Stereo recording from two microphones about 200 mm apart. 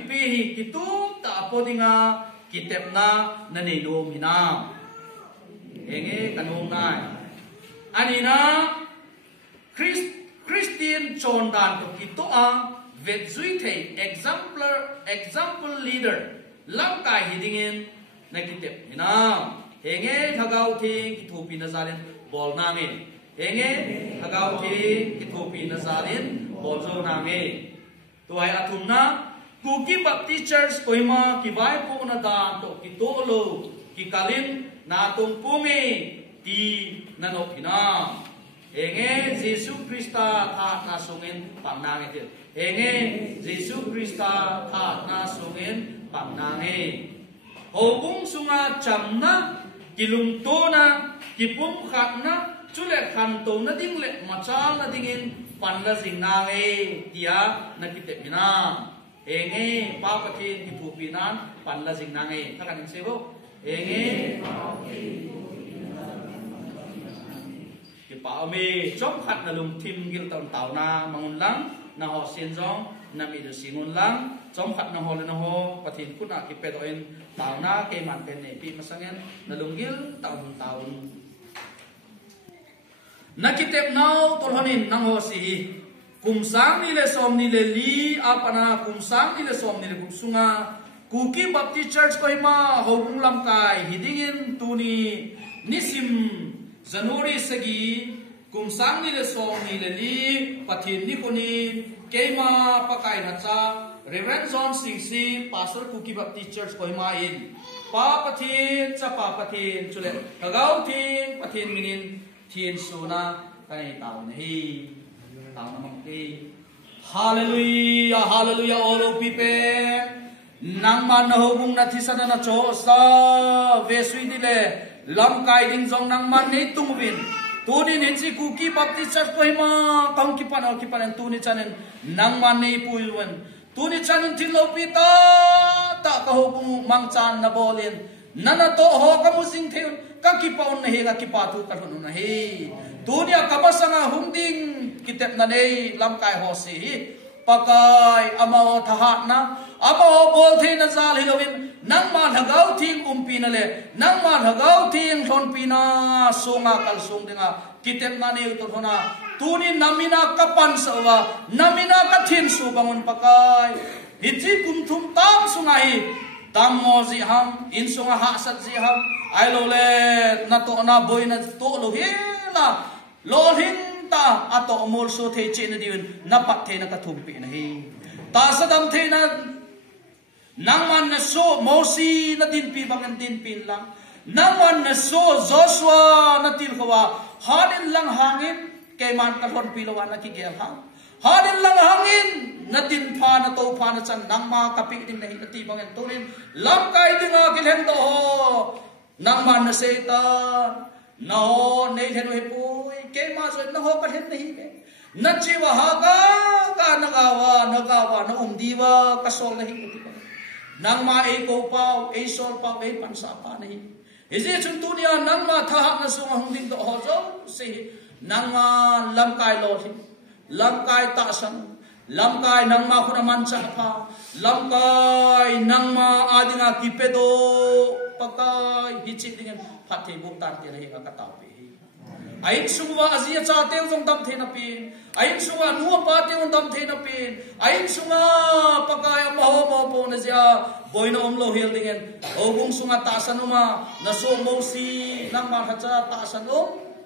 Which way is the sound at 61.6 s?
65° right (ahead or behind).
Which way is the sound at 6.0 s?
65° right (ahead or behind).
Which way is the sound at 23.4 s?
65° right (ahead or behind).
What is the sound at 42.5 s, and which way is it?
A man's voice, 65° right (ahead or behind).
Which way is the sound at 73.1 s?
65° right (ahead or behind).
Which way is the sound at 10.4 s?
65° right (ahead or behind).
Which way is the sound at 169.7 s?
75° right (ahead or behind).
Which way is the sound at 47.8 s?
65° right (ahead or behind).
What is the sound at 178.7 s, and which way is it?
A man's voice, 70° right (ahead or behind).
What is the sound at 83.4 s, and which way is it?
A man's voice, 65° right (ahead or behind).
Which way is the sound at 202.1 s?
65° right (ahead or behind).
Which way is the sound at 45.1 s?
65° right (ahead or behind).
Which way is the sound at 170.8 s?
85° right.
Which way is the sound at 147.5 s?
70° right (ahead or behind).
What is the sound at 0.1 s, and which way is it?
Speech, 60° right (ahead or behind).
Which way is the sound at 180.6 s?
70° right (ahead or behind).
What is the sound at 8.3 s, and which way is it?
A man's voice, 65° right (ahead or behind).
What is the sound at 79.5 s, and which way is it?
Speech, 40° right (ahead or behind).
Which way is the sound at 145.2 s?
75° right (ahead or behind).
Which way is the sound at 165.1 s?
75° right (ahead or behind).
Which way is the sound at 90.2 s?
65° right (ahead or behind).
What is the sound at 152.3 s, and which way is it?
A man's voice, 80° right.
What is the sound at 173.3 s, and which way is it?
A man's voice, 80° right.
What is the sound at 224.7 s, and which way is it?
A man's voice, 75° right (ahead or behind).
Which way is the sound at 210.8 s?
65° right (ahead or behind).